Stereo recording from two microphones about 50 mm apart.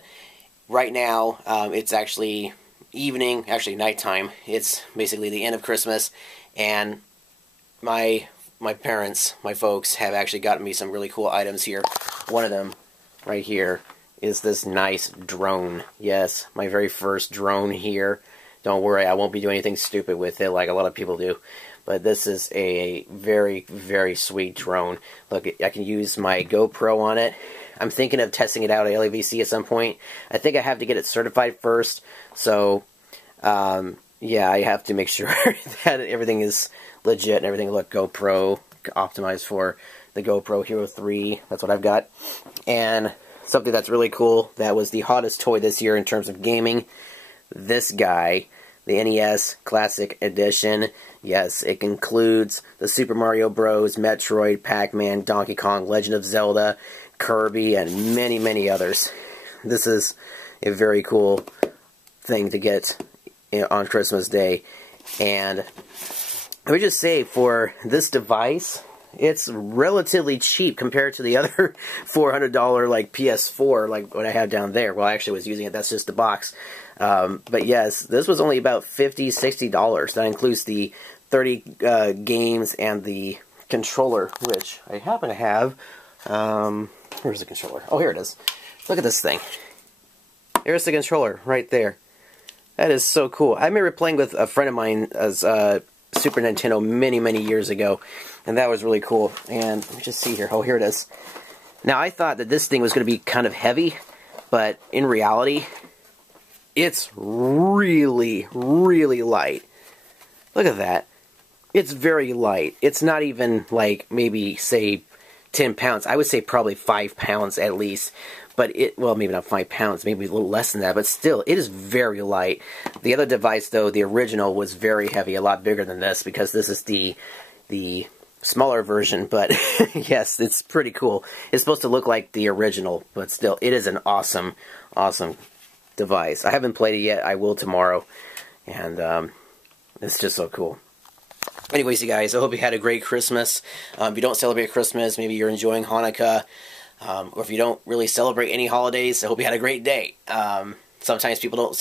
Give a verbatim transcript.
Right now, um, it's actually evening, actually nighttime. It's basically the end of Christmas, and my my parents, my folks, have actually gotten me some really cool items here. One of them, right here, is this nice drone. Yes, my very first drone here. Don't worry, I won't be doing anything stupid with it like a lot of people do. But this is a very, very sweet drone. Look, I can use my GoPro on it. I'm thinking of testing it out at L A V C at some point. I think I have to get it certified first. So, um, yeah, I have to make sure that everything is legit and everything. Look, GoPro, optimized for the GoPro Hero three. That's what I've got. And something that's really cool, that was the hottest toy this year in terms of gaming. This guy, the N E S Classic Edition. Yes, it includes the Super Mario Bros., Metroid, Pac-Man, Donkey Kong, Legend of Zelda, Kirby, and many, many others. This is a very cool thing to get on Christmas Day. And I would just say, for this device, it's relatively cheap compared to the other four hundred dollar like P S four, like what I had down there. Well, I actually was using it. That's just the box. Um, but yes, this was only about fifty, sixty dollars. That includes the thirty uh, games and the controller, which I happen to have. Um, where's the controller? Oh, here it is. Look at this thing. There's the controller right there. That is so cool. I remember playing with a friend of mine as uh, Super Nintendo many, many years ago, and that was really cool. And let me just see here. Oh, here it is. Now, I thought that this thing was going to be kind of heavy, but in reality, it's really, really light. Look at that. It's very light. It's not even like maybe, say, ten pounds. I would say probably five pounds at least. But it, well, maybe not five pounds, maybe a little less than that, but still, it is very light. The other device, though, the original, was very heavy, a lot bigger than this, because this is the the smaller version, but yes, it's pretty cool. It's supposed to look like the original, but still, it is an awesome, awesome device. I haven't played it yet. I will tomorrow, and um, it's just so cool. Anyways, you guys, I hope you had a great Christmas. Um, if you don't celebrate Christmas, maybe you're enjoying Hanukkah, um, or if you don't really celebrate any holidays, I hope you had a great day. Um, sometimes people don't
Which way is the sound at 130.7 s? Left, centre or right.
Left.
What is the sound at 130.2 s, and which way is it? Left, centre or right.
Speech, left.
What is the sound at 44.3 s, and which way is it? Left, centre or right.
Speech, left.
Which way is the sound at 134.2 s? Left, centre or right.
Centre.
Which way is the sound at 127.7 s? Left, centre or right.
Left.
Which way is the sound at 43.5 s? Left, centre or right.
Left.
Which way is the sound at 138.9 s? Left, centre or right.
Left.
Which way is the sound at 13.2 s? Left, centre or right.
Left.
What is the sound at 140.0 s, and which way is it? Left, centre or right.
Speech, left.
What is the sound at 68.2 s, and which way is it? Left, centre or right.
Speech, left.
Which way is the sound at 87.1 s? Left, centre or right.
Right.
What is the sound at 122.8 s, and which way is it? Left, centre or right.
Speech, centre.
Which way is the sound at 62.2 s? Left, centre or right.
Left.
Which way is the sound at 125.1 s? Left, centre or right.
Left.